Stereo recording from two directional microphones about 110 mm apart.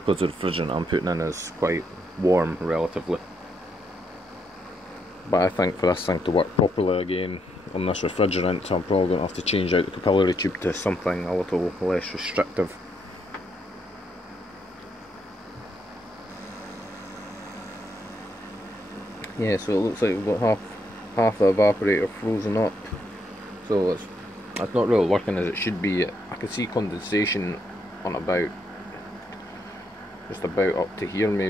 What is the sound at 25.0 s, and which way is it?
Speech, 5° left (ahead or behind).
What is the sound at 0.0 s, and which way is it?
Speech, 60° right (ahead or behind).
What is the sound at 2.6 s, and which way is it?
Speech, 5° right (ahead or behind).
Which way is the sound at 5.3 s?
35° left (ahead or behind).